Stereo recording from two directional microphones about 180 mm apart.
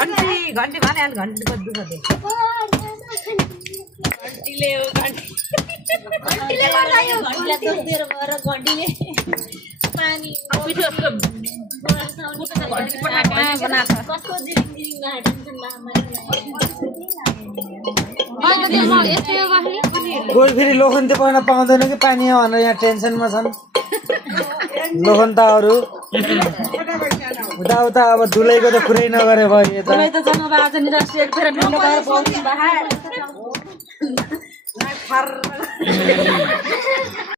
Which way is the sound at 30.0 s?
25° right (ahead or behind).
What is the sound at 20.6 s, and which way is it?
Speech, 30° left (ahead or behind).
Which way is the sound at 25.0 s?
20° left (ahead or behind).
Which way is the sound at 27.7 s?
20° left (ahead or behind).